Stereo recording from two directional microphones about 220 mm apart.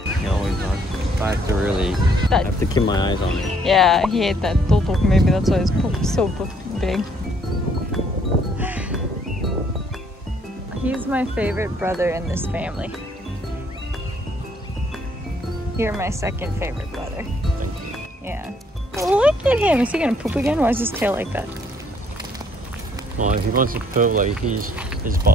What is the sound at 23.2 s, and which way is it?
Speech, 35° right (ahead or behind).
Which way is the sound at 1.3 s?
10° right (ahead or behind).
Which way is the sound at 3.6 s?
Centre (ahead or behind).